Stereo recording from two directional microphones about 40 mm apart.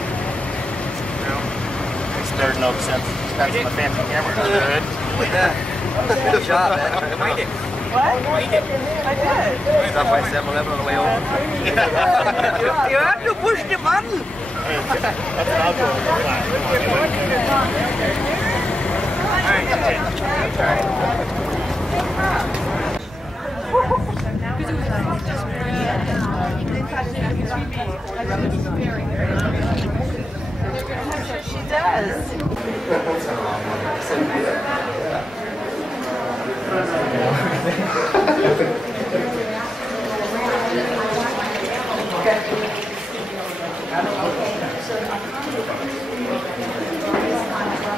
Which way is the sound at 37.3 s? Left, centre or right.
Centre.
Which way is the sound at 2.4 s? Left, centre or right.
Centre.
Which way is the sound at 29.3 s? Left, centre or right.
Centre.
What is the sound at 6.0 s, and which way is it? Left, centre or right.
Speech, centre.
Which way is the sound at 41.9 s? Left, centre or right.
Centre.